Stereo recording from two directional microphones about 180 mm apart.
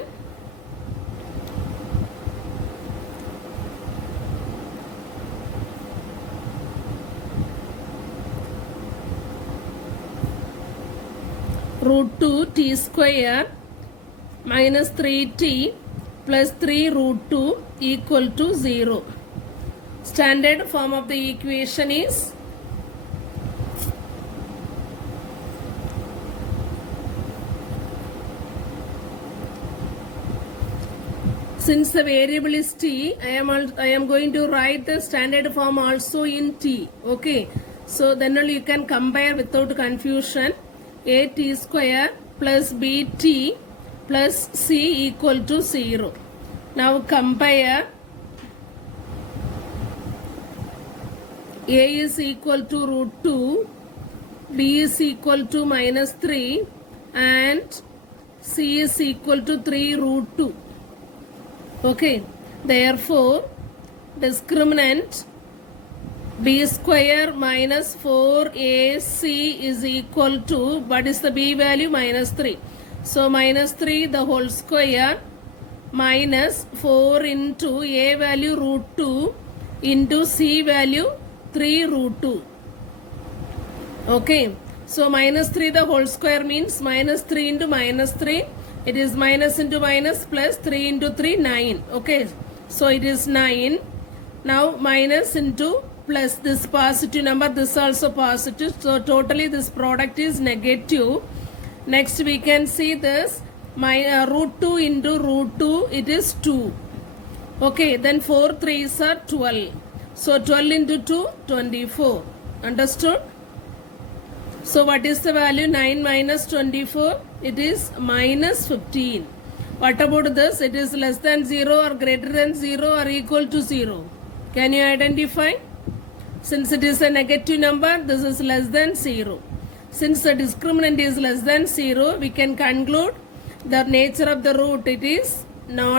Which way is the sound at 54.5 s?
55° left (ahead or behind).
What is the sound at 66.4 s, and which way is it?
A woman's voice, 55° left (ahead or behind).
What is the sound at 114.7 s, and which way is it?
A woman's voice, 55° left (ahead or behind).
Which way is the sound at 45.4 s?
55° left (ahead or behind).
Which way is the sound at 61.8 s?
55° left (ahead or behind).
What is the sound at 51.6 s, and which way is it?
Speech, 55° left (ahead or behind).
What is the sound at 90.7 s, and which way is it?
A woman's voice, 60° left (ahead or behind).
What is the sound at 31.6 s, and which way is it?
A woman's voice, 55° left (ahead or behind).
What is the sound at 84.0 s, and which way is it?
Speech, 55° left (ahead or behind).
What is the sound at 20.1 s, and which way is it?
A woman's voice, 55° left (ahead or behind).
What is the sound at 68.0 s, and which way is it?
Speech, 55° left (ahead or behind).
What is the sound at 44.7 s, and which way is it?
A woman's voice, 55° left (ahead or behind).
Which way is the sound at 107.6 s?
55° left (ahead or behind).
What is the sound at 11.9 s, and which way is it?
A woman's voice, 55° left (ahead or behind).